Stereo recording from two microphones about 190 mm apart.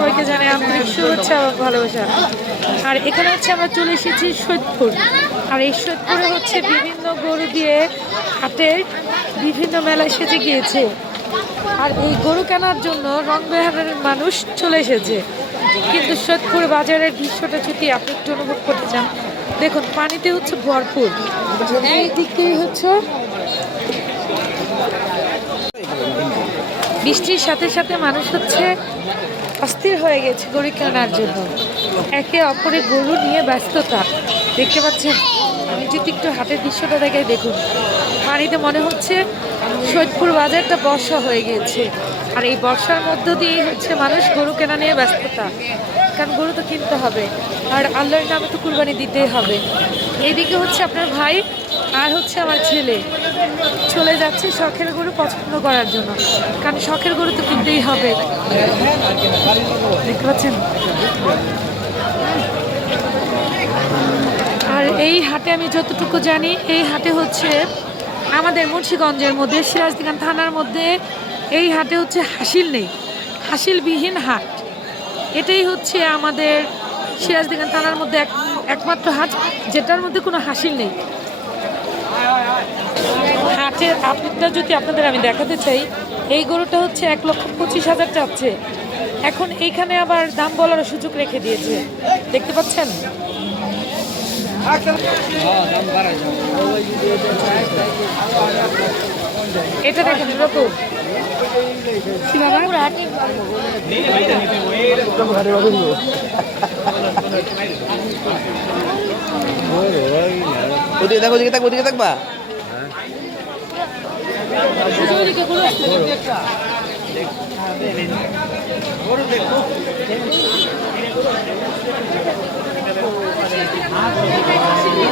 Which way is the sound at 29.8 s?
10° right (ahead or behind).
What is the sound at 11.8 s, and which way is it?
Speech, 20° left (ahead or behind).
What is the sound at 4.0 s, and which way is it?
Speech, 10° left (ahead or behind).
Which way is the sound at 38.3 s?
Centre (ahead or behind).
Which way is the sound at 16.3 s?
5° left (ahead or behind).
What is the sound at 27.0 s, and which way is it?
Speech, centre (ahead or behind).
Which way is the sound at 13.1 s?
Centre (ahead or behind).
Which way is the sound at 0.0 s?
5° left (ahead or behind).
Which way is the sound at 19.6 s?
Centre (ahead or behind).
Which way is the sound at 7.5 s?
5° left (ahead or behind).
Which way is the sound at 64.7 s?
5° right (ahead or behind).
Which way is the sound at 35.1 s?
30° left (ahead or behind).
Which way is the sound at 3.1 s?
55° left (ahead or behind).